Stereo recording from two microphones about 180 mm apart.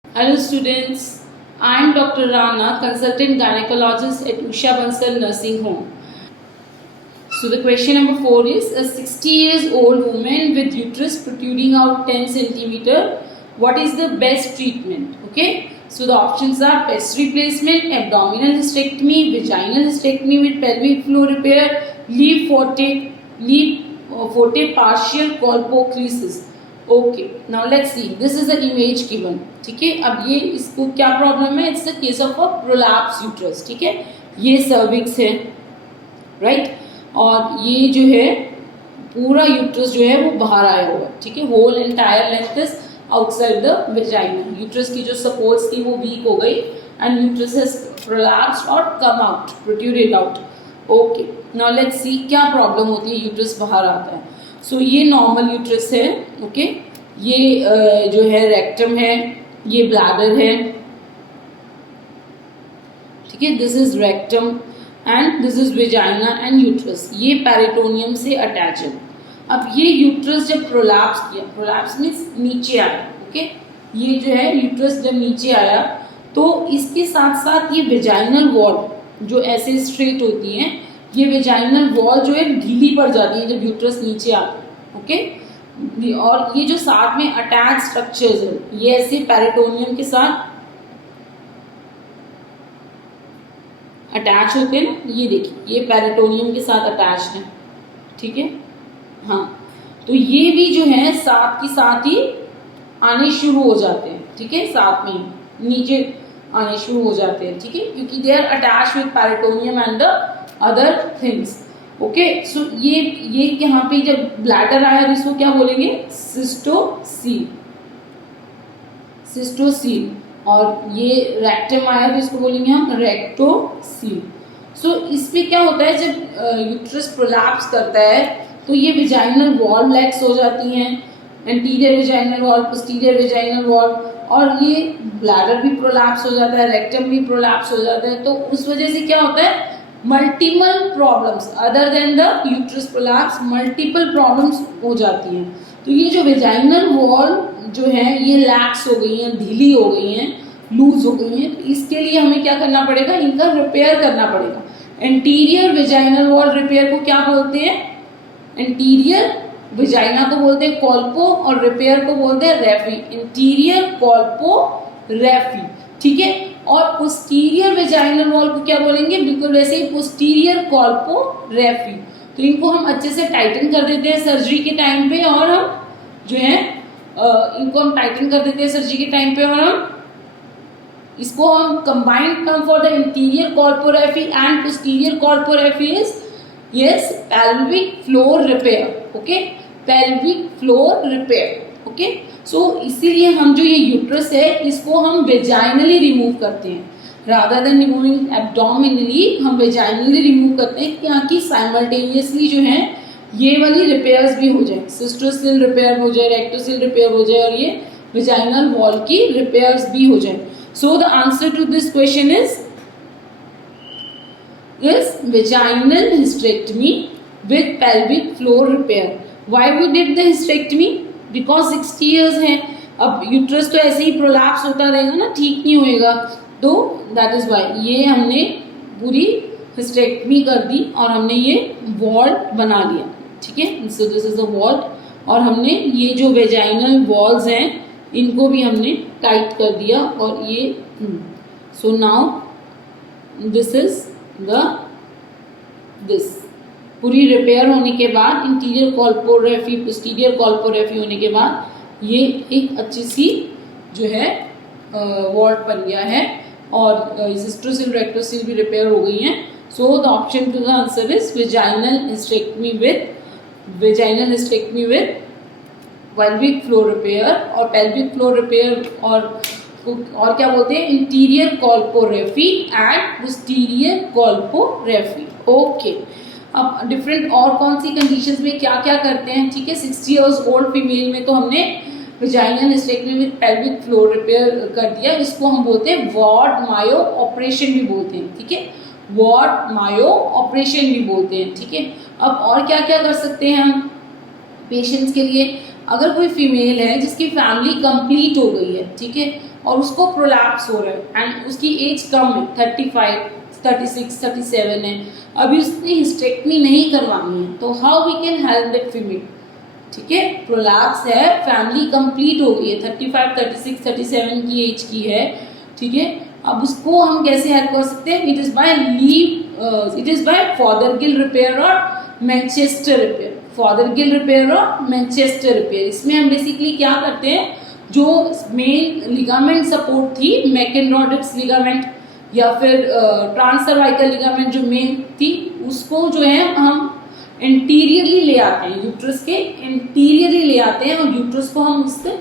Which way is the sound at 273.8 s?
50° right (ahead or behind).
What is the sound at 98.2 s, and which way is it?
A woman's voice, 55° right (ahead or behind).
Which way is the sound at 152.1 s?
50° right (ahead or behind).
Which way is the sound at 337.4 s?
50° right (ahead or behind).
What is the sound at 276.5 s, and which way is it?
A woman's voice, 50° right (ahead or behind).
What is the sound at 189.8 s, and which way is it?
A woman's voice, 50° right (ahead or behind).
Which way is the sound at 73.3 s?
55° right (ahead or behind).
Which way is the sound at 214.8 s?
55° right (ahead or behind).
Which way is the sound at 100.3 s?
50° right (ahead or behind).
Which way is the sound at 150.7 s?
55° right (ahead or behind).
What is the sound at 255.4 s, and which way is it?
A woman's voice, 50° right (ahead or behind).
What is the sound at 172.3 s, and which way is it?
A woman's voice, 50° right (ahead or behind).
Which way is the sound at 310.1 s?
50° right (ahead or behind).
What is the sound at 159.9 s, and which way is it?
A woman's voice, 50° right (ahead or behind).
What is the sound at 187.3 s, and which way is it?
A woman's voice, 50° right (ahead or behind).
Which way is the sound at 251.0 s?
55° right (ahead or behind).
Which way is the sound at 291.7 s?
50° right (ahead or behind).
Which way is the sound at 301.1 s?
50° right (ahead or behind).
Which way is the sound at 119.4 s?
50° right (ahead or behind).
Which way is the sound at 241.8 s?
50° right (ahead or behind).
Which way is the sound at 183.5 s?
50° right (ahead or behind).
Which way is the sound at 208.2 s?
50° right (ahead or behind).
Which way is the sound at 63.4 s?
50° right (ahead or behind).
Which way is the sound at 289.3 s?
50° right (ahead or behind).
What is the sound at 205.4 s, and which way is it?
A woman's voice, 55° right (ahead or behind).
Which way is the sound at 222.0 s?
55° right (ahead or behind).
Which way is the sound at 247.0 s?
55° right (ahead or behind).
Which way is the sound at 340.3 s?
45° right (ahead or behind).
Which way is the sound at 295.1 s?
50° right (ahead or behind).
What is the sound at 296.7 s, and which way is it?
A woman's voice, 50° right (ahead or behind).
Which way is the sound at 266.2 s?
50° right (ahead or behind).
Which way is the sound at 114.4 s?
50° right (ahead or behind).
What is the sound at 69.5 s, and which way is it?
A woman's voice, 50° right (ahead or behind).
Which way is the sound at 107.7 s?
55° right (ahead or behind).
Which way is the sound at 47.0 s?
50° right (ahead or behind).